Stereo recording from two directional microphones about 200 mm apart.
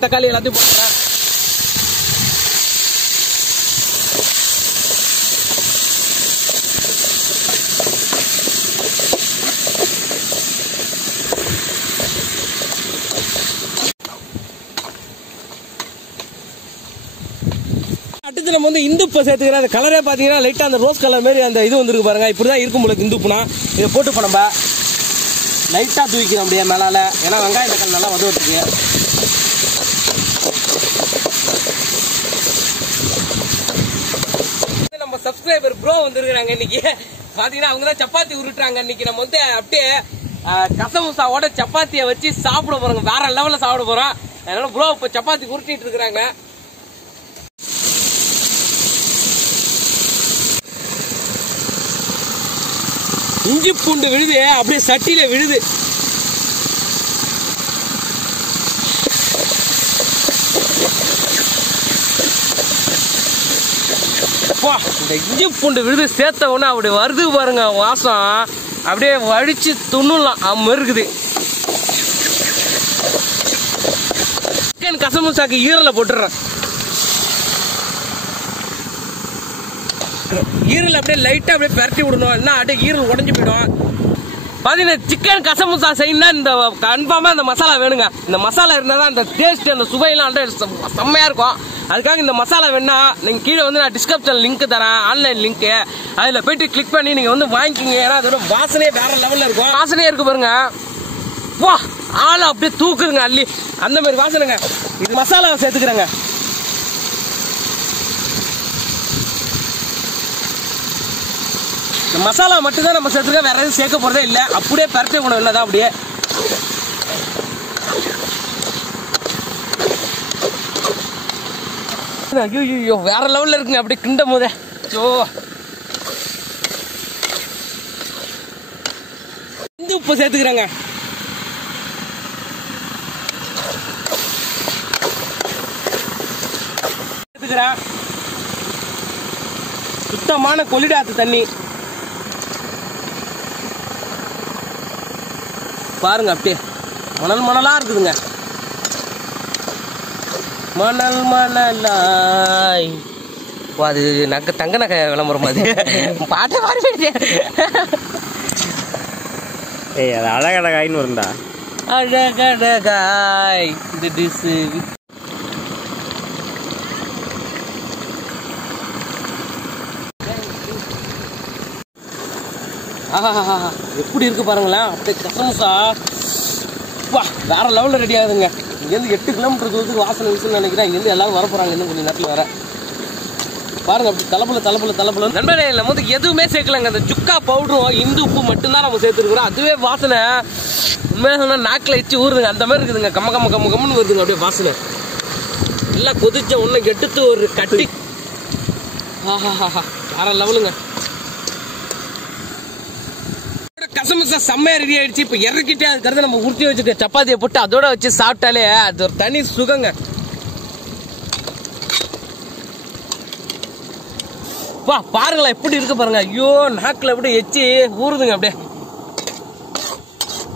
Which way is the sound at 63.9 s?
5° right (ahead or behind).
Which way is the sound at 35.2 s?
55° left (ahead or behind).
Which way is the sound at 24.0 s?
15° right (ahead or behind).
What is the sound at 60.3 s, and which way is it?
Steam, 5° right (ahead or behind).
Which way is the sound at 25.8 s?
15° right (ahead or behind).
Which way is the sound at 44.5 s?
Centre (ahead or behind).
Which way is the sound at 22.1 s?
35° right (ahead or behind).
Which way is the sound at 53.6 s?
30° right (ahead or behind).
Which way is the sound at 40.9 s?
Centre (ahead or behind).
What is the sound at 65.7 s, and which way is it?
Speech, 10° right (ahead or behind).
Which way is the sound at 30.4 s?
5° left (ahead or behind).